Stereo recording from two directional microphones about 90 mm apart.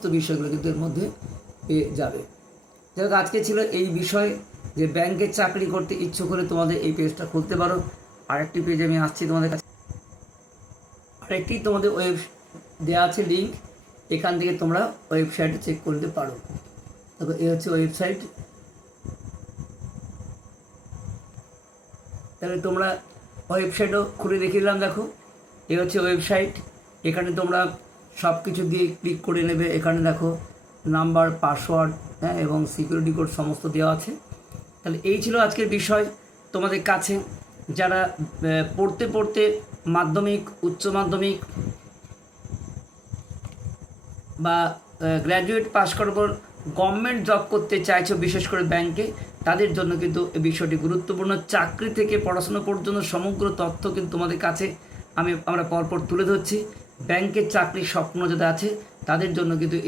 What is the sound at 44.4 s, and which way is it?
Speech, centre (ahead or behind).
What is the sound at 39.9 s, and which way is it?
Speech, 5° right (ahead or behind).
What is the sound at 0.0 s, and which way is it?
Speech, 45° right (ahead or behind).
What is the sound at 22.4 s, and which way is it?
A man's voice, 20° right (ahead or behind).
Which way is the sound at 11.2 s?
25° right (ahead or behind).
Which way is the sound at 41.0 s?
15° right (ahead or behind).